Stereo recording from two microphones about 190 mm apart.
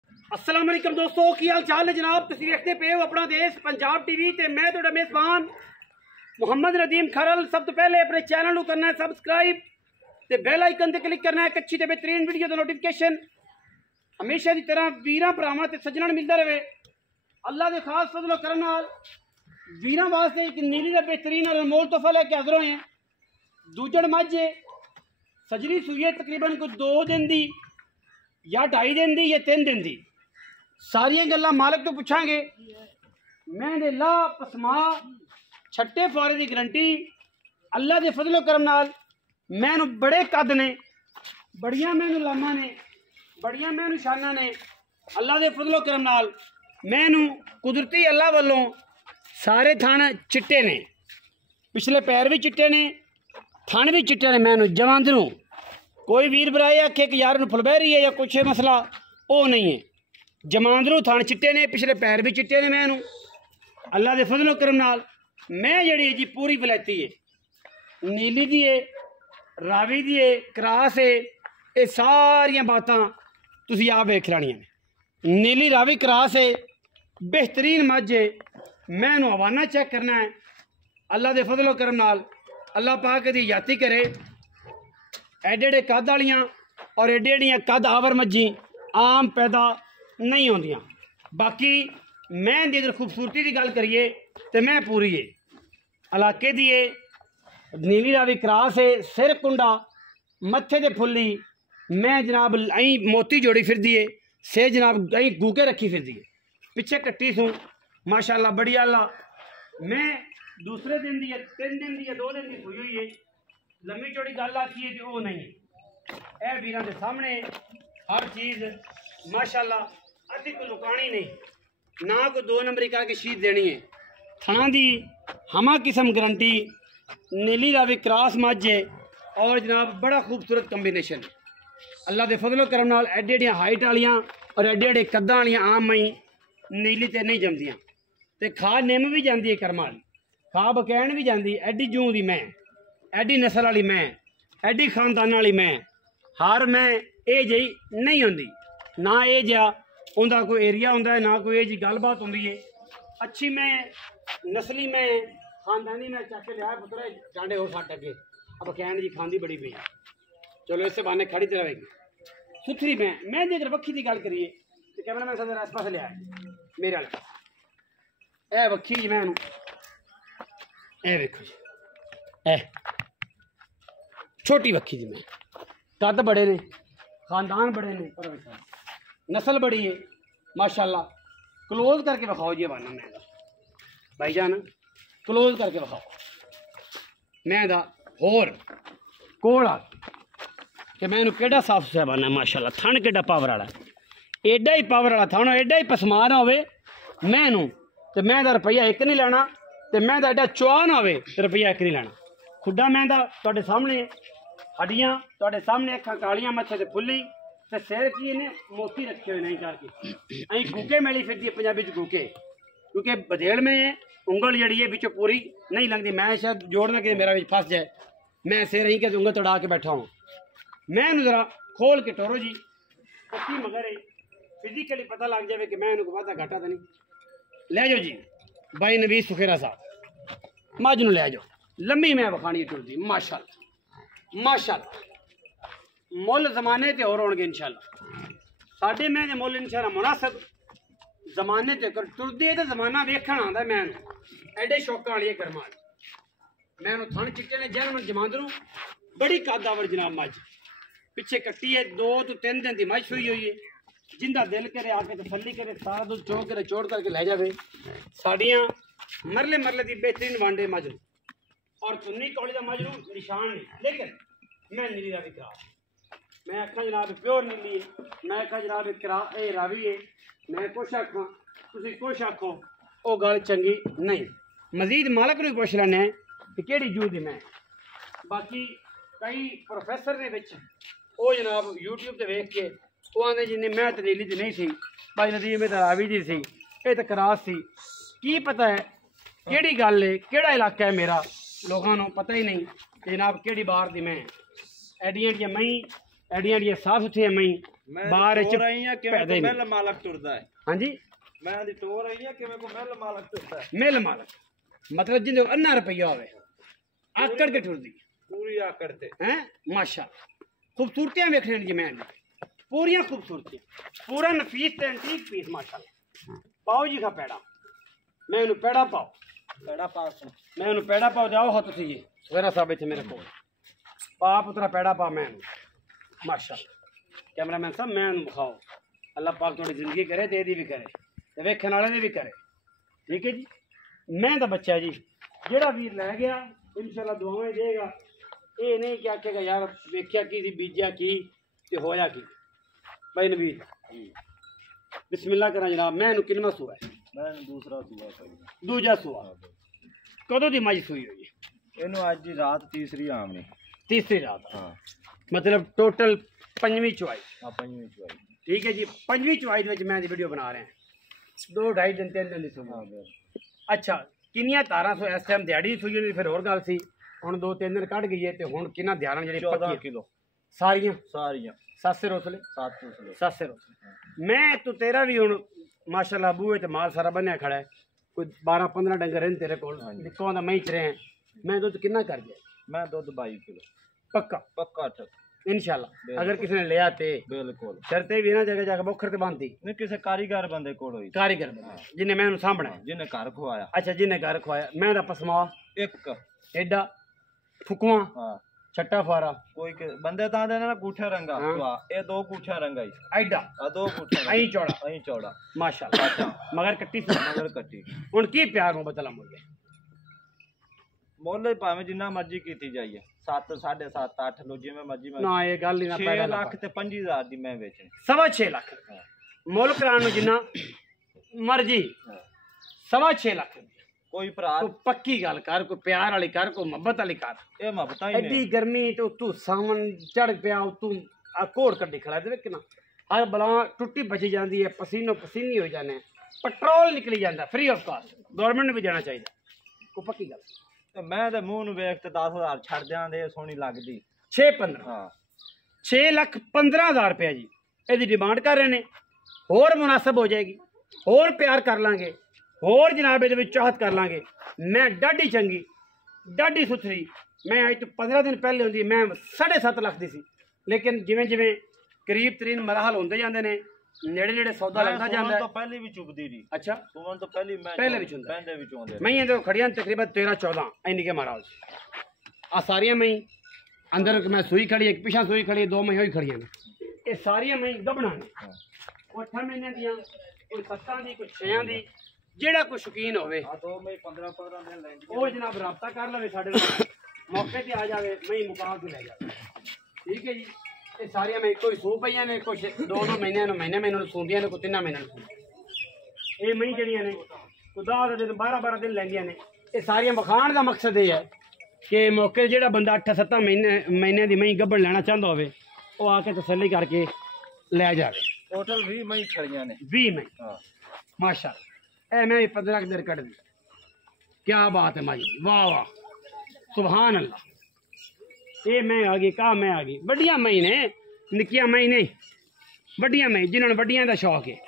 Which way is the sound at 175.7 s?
25° right (ahead or behind).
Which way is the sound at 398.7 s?
10° right (ahead or behind).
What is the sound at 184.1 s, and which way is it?
A man's voice, 10° right (ahead or behind).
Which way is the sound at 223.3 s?
5° right (ahead or behind).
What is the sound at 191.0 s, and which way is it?
Speech, 30° left (ahead or behind).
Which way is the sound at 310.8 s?
50° right (ahead or behind).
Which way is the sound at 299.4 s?
60° right (ahead or behind).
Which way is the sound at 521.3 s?
55° left (ahead or behind).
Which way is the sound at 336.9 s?
25° left (ahead or behind).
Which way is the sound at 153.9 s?
Centre (ahead or behind).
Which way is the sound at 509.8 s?
45° left (ahead or behind).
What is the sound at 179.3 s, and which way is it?
A man's voice, 30° right (ahead or behind).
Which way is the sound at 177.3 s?
20° right (ahead or behind).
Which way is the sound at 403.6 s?
Centre (ahead or behind).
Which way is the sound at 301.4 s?
50° right (ahead or behind).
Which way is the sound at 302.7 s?
20° right (ahead or behind).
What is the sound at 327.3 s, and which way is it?
Speech, 15° left (ahead or behind).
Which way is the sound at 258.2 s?
40° right (ahead or behind).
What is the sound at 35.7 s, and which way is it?
Speech, 25° left (ahead or behind).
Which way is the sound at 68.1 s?
30° right (ahead or behind).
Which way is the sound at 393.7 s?
10° right (ahead or behind).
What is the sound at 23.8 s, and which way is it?
A man's voice, 30° right (ahead or behind).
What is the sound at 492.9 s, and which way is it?
A man's voice, 5° left (ahead or behind).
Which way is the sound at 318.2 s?
20° left (ahead or behind).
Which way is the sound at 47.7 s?
50° right (ahead or behind).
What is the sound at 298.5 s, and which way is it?
Speech, 55° right (ahead or behind).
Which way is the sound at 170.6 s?
30° right (ahead or behind).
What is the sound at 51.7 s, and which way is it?
Speech, 35° right (ahead or behind).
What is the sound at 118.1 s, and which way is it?
A man's voice, 45° right (ahead or behind).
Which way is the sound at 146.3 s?
25° right (ahead or behind).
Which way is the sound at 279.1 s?
10° left (ahead or behind).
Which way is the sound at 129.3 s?
55° right (ahead or behind).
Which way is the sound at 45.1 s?
30° right (ahead or behind).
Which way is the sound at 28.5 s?
35° right (ahead or behind).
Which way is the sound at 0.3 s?
10° right (ahead or behind).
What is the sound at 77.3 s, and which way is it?
Speech, 45° right (ahead or behind).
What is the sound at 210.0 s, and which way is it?
Speech, 5° left (ahead or behind).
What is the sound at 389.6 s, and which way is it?
A man's voice, 5° left (ahead or behind).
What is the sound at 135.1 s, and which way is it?
A man's voice, 60° right (ahead or behind).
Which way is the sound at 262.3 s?
35° right (ahead or behind).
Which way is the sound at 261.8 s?
35° right (ahead or behind).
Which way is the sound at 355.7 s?
15° left (ahead or behind).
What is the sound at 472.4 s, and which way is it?
Speech, 35° left (ahead or behind).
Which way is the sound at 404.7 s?
Centre (ahead or behind).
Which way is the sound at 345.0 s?
25° left (ahead or behind).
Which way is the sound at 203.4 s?
25° left (ahead or behind).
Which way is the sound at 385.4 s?
15° right (ahead or behind).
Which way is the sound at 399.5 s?
Centre (ahead or behind).